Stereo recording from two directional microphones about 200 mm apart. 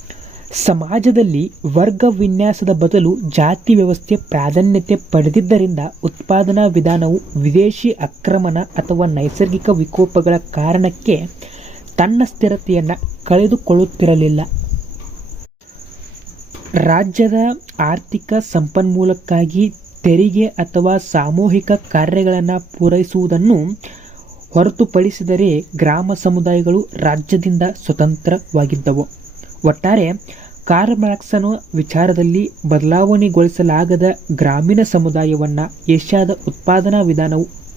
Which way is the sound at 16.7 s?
40° right (ahead or behind).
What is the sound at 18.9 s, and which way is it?
Speech, 35° right (ahead or behind).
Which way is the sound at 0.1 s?
35° right (ahead or behind).